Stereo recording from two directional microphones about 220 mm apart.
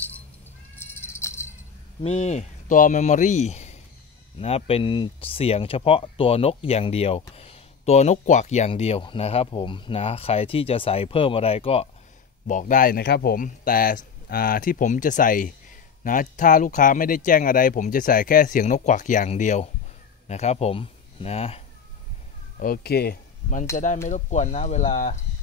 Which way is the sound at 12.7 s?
40° left (ahead or behind).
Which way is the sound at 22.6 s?
45° left (ahead or behind).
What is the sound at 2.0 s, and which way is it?
Speech, 30° left (ahead or behind).